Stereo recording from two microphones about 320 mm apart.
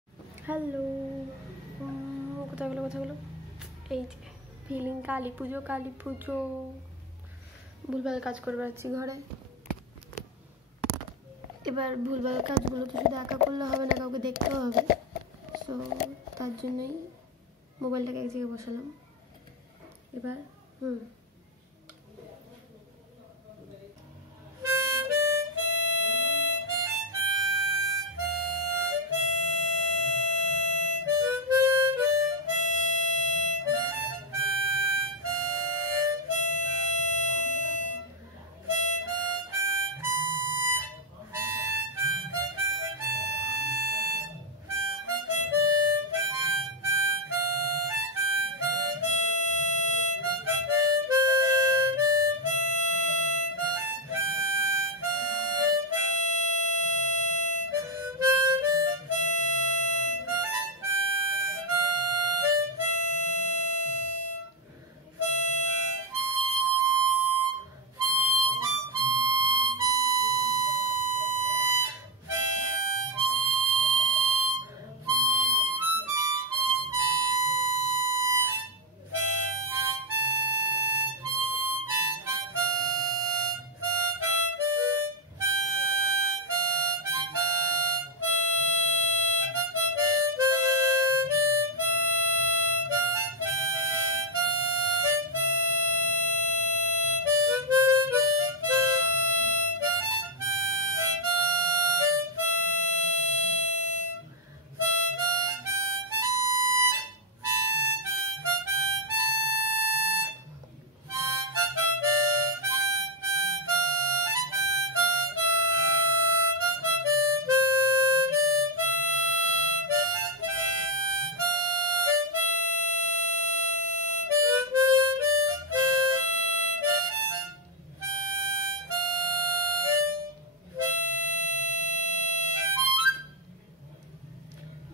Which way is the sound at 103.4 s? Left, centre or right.
Left.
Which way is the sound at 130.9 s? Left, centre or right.
Left.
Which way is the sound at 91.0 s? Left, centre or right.
Centre.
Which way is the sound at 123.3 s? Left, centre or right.
Left.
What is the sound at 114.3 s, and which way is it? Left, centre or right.
Harmonica, centre.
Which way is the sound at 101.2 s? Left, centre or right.
Right.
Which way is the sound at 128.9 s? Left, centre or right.
Right.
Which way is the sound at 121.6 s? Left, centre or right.
Right.